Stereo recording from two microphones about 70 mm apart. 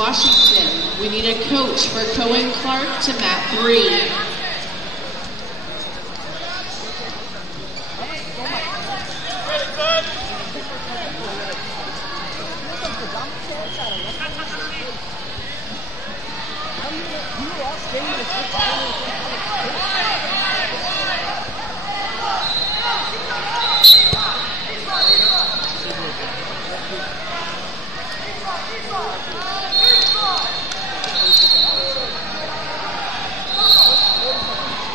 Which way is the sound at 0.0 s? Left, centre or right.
Centre.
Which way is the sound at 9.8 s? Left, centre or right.
Left.